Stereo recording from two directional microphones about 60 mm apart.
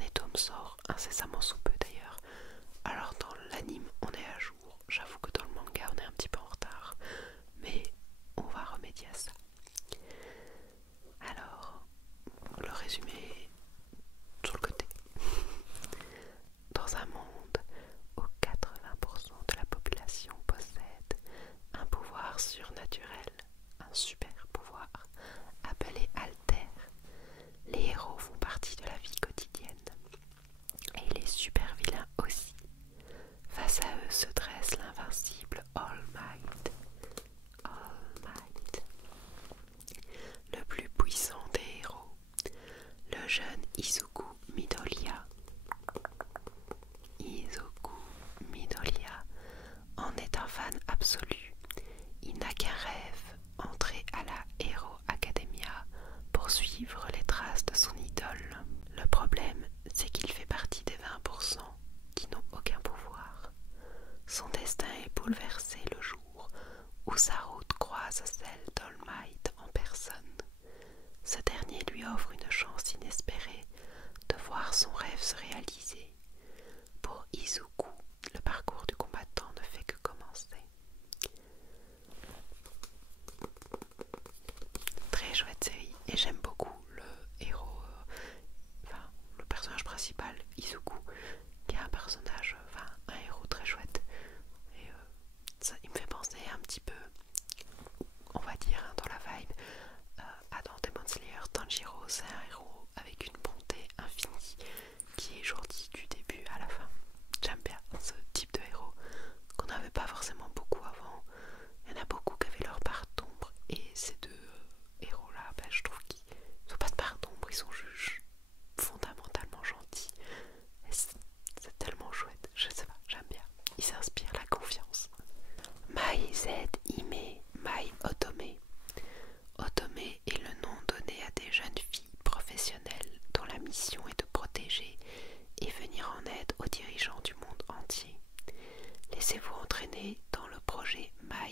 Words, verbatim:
dernier tome sort incessamment sous peu d'ailleurs. Alors dans l'anime on est à jour, j'avoue que dans le manga on est un petit peu en retard, mais on va remédier à ça. Alors, le résumé sur le côté. Dans un monde où quatre-vingts pour cent de la population possède un pouvoir surnaturel, un super pouvoir appelé Alter, les héros font partie de la vie quotidienne. Et les super vilains aussi. Face à eux se dresse l'invincible All Might. All Might. Le plus puissant des héros. Le jeune Izuku Midoriya. Izuku Midoriya en est un fan absolu. Il n'a qu'un rêve, entrer à la Hero Academia pour suivre les traces de son idole. Le problème, c'est qu'il fait partie des vingt pour cent qui n'ont aucun pouvoir. Son destin est bouleversé le jour où sa route croise celle d'All Might en personne. Ce dernier lui offre une chance inespérée de voir son rêve se réaliser. Pour Izuku, le parcours du combattant ne fait que commencer. Très chouette série et j'aime beaucoup le héros, euh, enfin le personnage principal, Izuku, qui est un personnage, enfin un héros très chouette. Et euh, ça, il me fait penser un petit peu, on va dire hein, dans la vibe, euh, à dans Demon Slayer, Tanjiro, c'est un héros avec une bonté infinie qui est gentil du début à la fin. J'aime bien ce type de héros qu'on n'avait pas forcément beaucoup avant. Il y en a beaucoup qui avaient leur part d'ombre et ces deux euh, héros là, ben, je trouve qu'ils n'ont pas de part d'ombre, ils sont juste fondamentalement gentils. Et c'est, c'est tellement chouette, je sais pas, j'aime bien. Ils s'inspirent la confiance. Mai Z Hime Mai Otome. Otome est le nom donné à des jeunes filles professionnelles dont la mission est de protéger et venir en aide aux dirigeants du monde entier. Laissez-vous entraîner dans le projet Mai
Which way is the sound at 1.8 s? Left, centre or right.
Centre.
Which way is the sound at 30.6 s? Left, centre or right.
Right.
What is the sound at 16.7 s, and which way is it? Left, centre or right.
Whispering, centre.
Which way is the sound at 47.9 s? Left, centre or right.
Right.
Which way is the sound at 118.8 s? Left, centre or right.
Centre.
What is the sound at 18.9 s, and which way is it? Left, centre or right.
Whispering, left.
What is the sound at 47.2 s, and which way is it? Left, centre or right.
Whispering, centre.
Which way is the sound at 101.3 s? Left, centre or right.
Centre.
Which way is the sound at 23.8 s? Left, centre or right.
Centre.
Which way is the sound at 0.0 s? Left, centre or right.
Centre.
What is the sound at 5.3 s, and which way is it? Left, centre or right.
Whispering, centre.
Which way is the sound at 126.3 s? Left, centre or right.
Centre.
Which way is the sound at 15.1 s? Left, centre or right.
Centre.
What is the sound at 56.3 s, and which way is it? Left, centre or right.
Whispering, right.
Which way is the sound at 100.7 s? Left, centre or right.
Left.